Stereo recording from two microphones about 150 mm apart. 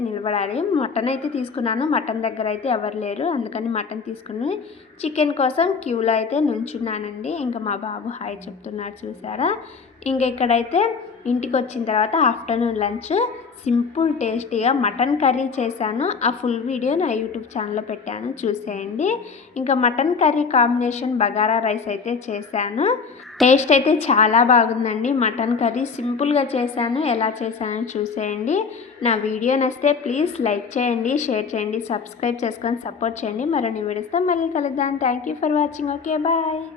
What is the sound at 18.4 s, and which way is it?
A woman's voice, 50° left (ahead or behind).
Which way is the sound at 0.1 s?
40° left (ahead or behind).